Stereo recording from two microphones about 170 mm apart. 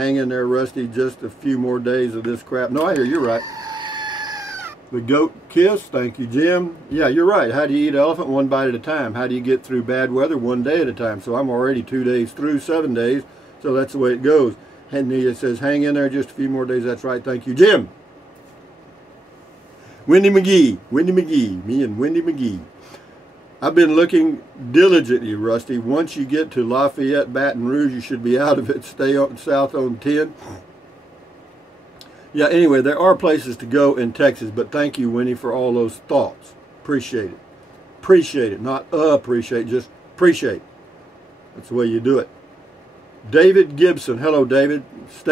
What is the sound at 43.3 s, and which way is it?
Speech, centre (ahead or behind).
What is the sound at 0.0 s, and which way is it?
Speech, 5° left (ahead or behind).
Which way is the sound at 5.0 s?
10° left (ahead or behind).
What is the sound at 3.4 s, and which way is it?
Chicken, 20° right (ahead or behind).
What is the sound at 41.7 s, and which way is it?
Speech, centre (ahead or behind).